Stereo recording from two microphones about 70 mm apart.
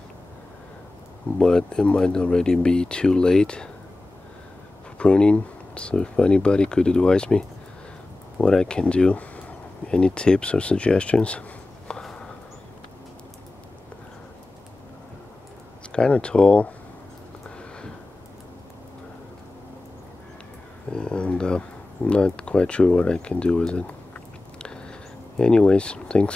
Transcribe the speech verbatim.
but it might already be too late for pruning. So if anybody could advise me what I can do, any tips or suggestions. It's kind of tall, and uh, I'm not quite sure what I can do with it. Anyways, thanks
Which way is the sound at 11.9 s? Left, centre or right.
Centre.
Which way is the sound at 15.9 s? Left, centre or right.
Centre.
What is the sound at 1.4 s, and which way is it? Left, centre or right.
Speech, centre.